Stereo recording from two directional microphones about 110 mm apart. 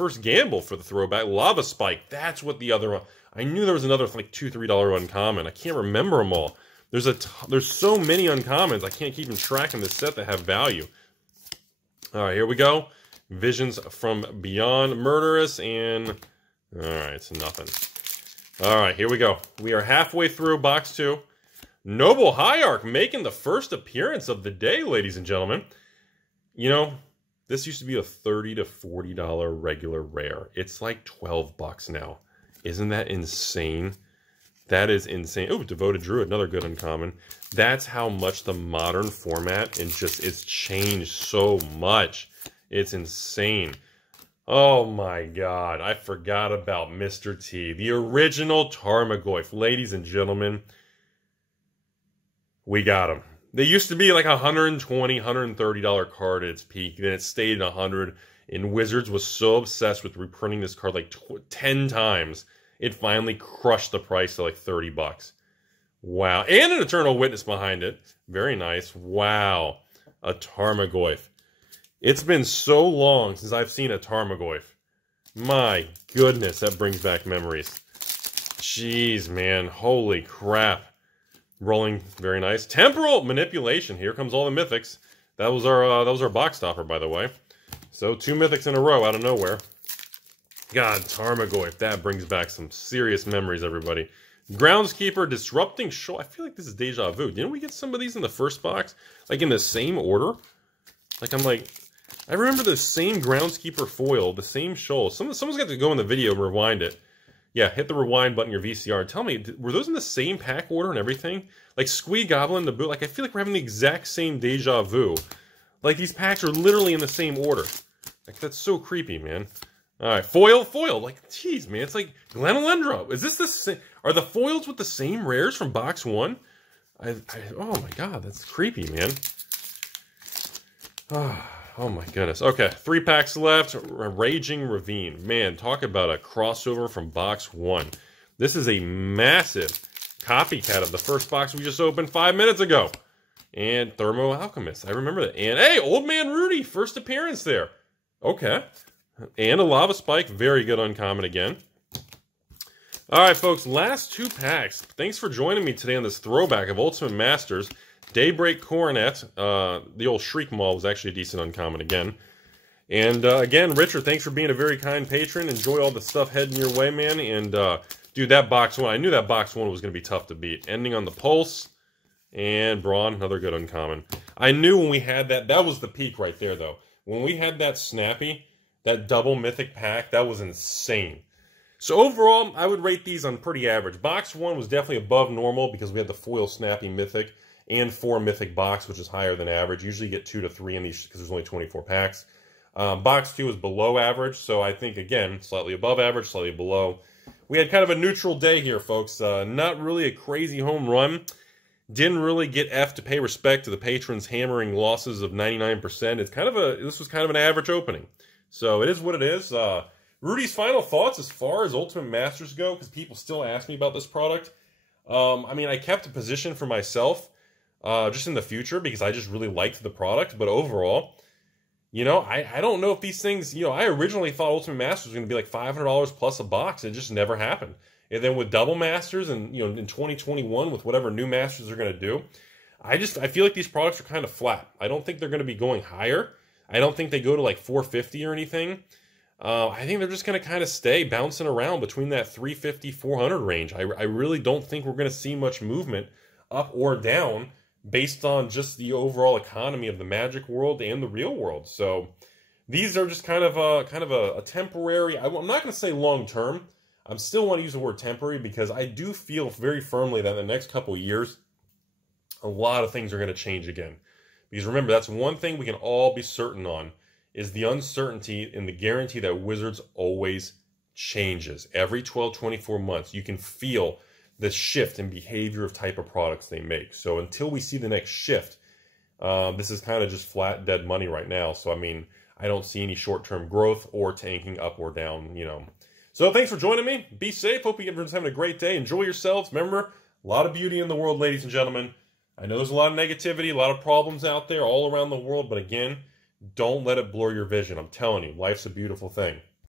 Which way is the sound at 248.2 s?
20° left (ahead or behind).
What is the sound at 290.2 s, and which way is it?
Speech, 35° right (ahead or behind).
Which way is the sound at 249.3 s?
15° left (ahead or behind).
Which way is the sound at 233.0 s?
Centre (ahead or behind).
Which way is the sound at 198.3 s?
45° left (ahead or behind).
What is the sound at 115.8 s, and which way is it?
Speech, 20° left (ahead or behind).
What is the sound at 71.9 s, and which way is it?
Speech, 35° right (ahead or behind).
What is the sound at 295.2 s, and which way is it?
Speech, 30° left (ahead or behind).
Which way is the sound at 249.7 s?
Centre (ahead or behind).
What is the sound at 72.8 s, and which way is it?
Speech, 40° left (ahead or behind).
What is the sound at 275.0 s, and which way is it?
Speech, 15° left (ahead or behind).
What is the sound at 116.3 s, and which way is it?
Speech, 5° left (ahead or behind).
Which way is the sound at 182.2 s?
35° right (ahead or behind).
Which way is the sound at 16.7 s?
10° left (ahead or behind).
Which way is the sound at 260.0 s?
40° right (ahead or behind).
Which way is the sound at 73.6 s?
20° left (ahead or behind).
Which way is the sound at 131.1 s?
20° left (ahead or behind).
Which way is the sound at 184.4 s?
10° left (ahead or behind).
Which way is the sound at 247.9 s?
5° right (ahead or behind).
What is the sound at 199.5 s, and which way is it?
Speech, centre (ahead or behind).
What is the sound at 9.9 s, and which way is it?
Speech, 15° right (ahead or behind).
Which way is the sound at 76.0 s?
40° right (ahead or behind).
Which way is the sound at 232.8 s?
20° left (ahead or behind).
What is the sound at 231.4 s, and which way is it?
Speech, 25° right (ahead or behind).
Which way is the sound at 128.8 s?
5° right (ahead or behind).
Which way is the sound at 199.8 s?
20° right (ahead or behind).